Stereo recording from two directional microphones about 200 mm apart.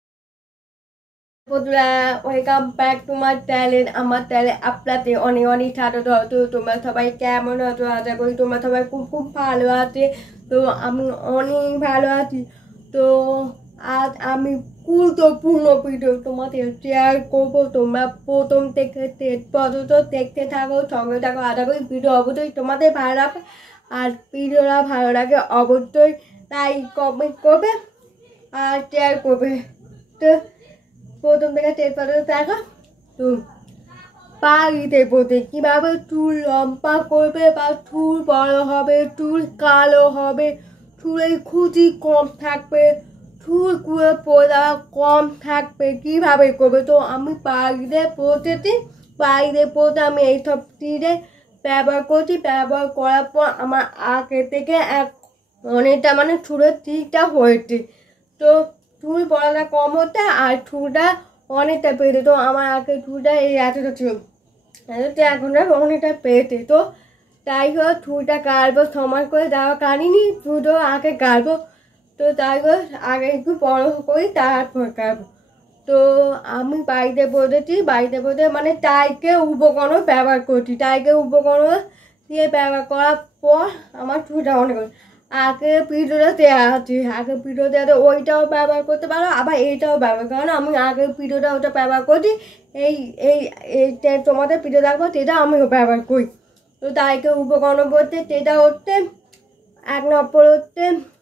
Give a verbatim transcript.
বন্ধুরা welcome back to my channel. আমার চ্যানেলে আপনাদের অনেক অনেক স্বাগত। তো তোমরা সবাই কেমন আছো? আশা করি তোমরা সবাই খুব খুব ভালো আছে। তো আমি অনেক ভালো আছি। তো আজ আমি গুরুত্বপূর্ণ ভিডিও তোমাদের শেয়ার করবো। তোমরা প্রথম থেকে শেষ পর্যন্ত দেখতে থাকো, সঙ্গে থাকো। আশা করি ভিডিও অবশ্যই তোমাদের ভালো লাগবে। আর ভিডিওটা ভালো লাগে অবশ্যই লাইক কমেন্ট করবে আর শেয়ার করবে। তো প্রথম থেকে শেষ পর্যন্ত দেখো। তো বাড়িতে বলতে কীভাবে চুল লম্বা করবে বা চুল বড় হবে, চুল কালো হবে, চুলের খুঁজি কম থাকবে, চুল কুড়ে পড়া কম থাকবে, কীভাবে করবে। তো আমি বাড়িতে পৌঁছেছি। বাড়িতে পৌঁছে আমি এইসব চিজে ব্যবহার করছি। ব্যবহার করার পর আমার আগে থেকে এক অনেকটা মানে চুলের ঠিকটা হয়েছে। তো চুল পড়াটা কম হতে আর চুলটা অনেকটা পেয়েছে। তো আমার আগে চুলটা এই এতটা ছিল, এতটা এখন অনেকটা পেয়েছে। তো তাই হোক চুলটা কাটবো, সমান করে দেওয়া কাটিনি, চুলটা আগে কাটবো। তো তাই হোক আগে একটু বড় করি তারপর কাটবো। তো আমি বাড়িতে বসেছি। বাড়িতে বসে মানে টাইকে উপকরণ ব্যবহার করছি। টাইকে উপকরণ দিয়ে ব্যবহার করার পর আমার চুলটা অনেক আগে ভিডিওটা দেওয়া আছে। আগে ভিডিও দেওয়া ওইটাও ব্যবহার করতে পারো, আবার এইটাও ব্যবহার করো। আমি আগের ভিডিওটা ওটা ব্যবহার করছি। এই এই তোমাদের ভিডিও দেখবো সেটা আমিও ব্যবহার করি। তো তাইকে উপকরণ বলতে সেটা হচ্ছে এক নম্বর হচ্ছে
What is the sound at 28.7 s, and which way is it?
A woman's voice, centre (ahead or behind).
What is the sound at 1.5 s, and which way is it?
Speech, centre (ahead or behind).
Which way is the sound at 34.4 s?
5° left (ahead or behind).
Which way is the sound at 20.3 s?
Centre (ahead or behind).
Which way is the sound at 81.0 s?
5° left (ahead or behind).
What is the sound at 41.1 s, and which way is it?
Speech, centre (ahead or behind).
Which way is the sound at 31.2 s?
5° left (ahead or behind).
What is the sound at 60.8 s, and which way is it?
A woman's voice, centre (ahead or behind).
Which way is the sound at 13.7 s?
Centre (ahead or behind).